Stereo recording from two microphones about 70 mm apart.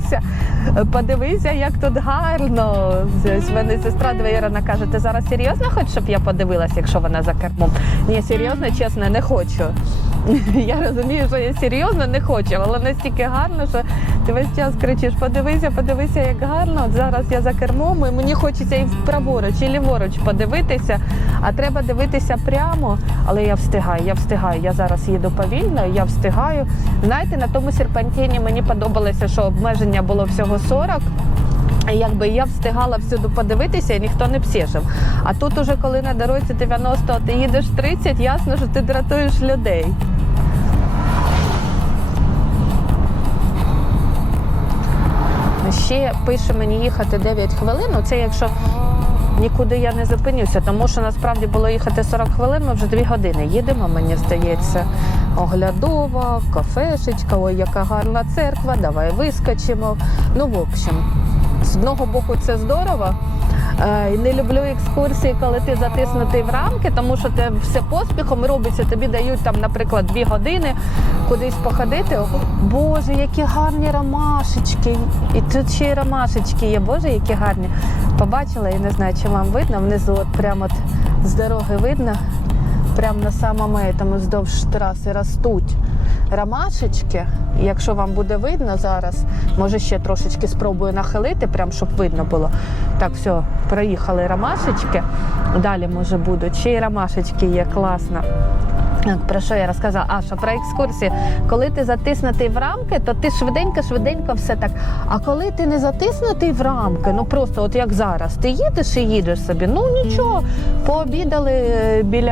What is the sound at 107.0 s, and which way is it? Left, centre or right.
Speech, centre.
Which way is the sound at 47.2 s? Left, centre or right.
Left.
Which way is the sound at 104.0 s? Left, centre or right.
Left.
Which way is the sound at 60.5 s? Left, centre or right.
Centre.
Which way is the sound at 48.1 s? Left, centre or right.
Centre.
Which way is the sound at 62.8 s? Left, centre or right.
Centre.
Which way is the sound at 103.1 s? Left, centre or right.
Centre.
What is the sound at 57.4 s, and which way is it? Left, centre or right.
Speech, left.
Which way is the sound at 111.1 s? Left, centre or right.
Centre.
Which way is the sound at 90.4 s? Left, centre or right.
Left.